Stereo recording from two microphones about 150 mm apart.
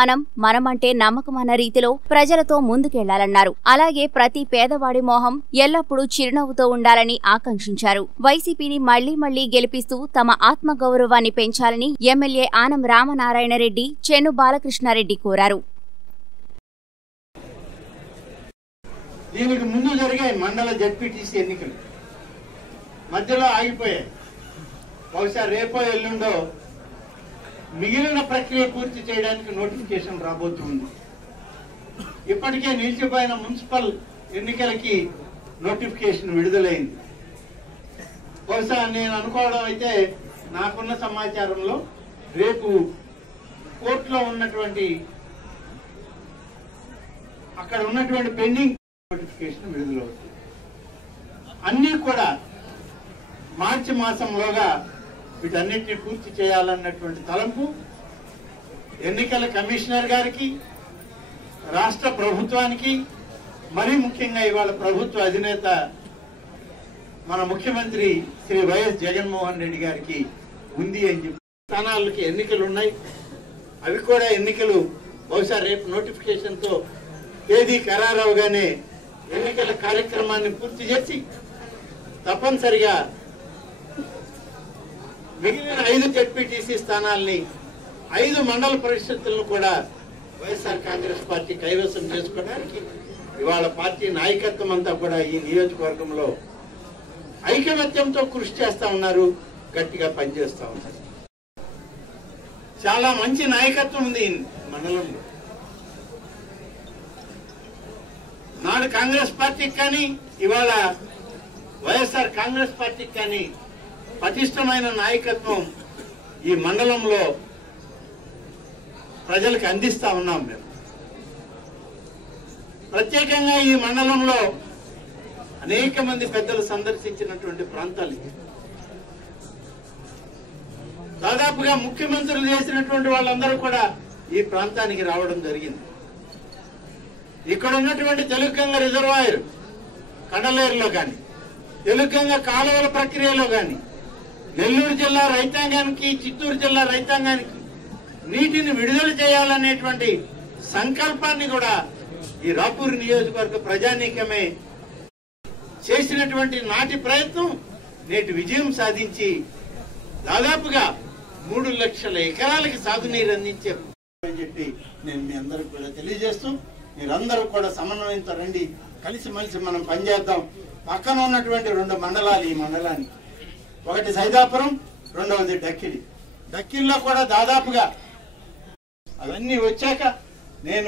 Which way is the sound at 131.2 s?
10° right (ahead or behind).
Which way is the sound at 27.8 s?
10° right (ahead or behind).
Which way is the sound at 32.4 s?
5° right (ahead or behind).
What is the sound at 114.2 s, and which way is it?
A man's voice, 10° right (ahead or behind).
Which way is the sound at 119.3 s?
10° right (ahead or behind).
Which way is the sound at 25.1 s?
5° right (ahead or behind).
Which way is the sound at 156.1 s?
10° right (ahead or behind).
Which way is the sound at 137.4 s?
10° right (ahead or behind).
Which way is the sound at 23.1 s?
5° right (ahead or behind).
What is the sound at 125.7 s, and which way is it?
A man's voice, 10° right (ahead or behind).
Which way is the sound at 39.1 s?
35° right (ahead or behind).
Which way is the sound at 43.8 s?
5° right (ahead or behind).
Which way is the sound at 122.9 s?
10° right (ahead or behind).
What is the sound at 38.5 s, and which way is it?
A man's voice, 10° right (ahead or behind).